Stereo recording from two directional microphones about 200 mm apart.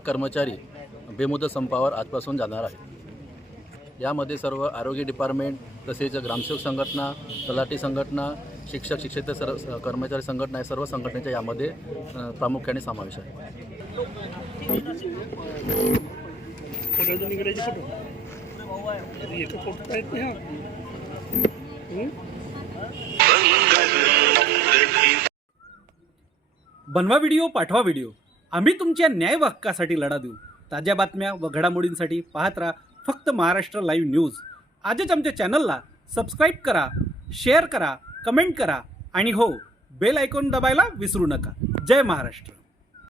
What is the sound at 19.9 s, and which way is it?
Speech, 50° left (ahead or behind).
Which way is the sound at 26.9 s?
Centre (ahead or behind).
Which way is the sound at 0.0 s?
10° left (ahead or behind).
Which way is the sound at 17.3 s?
50° left (ahead or behind).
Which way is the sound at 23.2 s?
50° right (ahead or behind).